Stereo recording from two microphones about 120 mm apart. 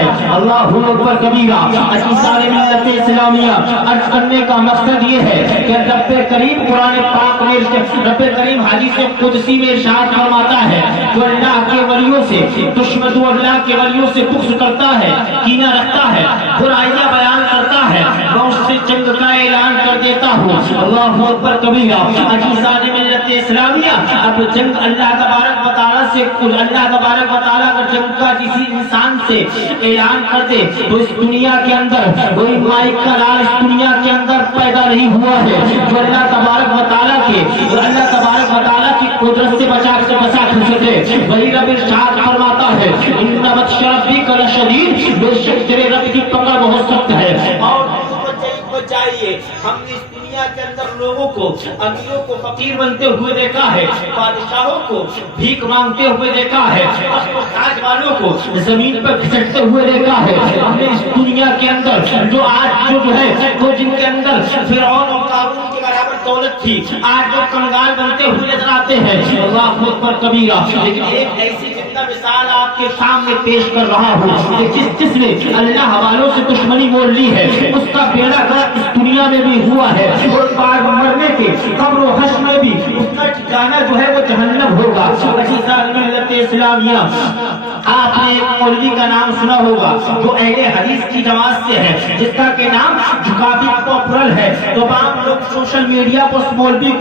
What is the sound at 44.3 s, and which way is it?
Music, 40° right (ahead or behind).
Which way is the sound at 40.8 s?
45° right (ahead or behind).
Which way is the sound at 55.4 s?
40° right (ahead or behind).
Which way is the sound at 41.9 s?
45° right (ahead or behind).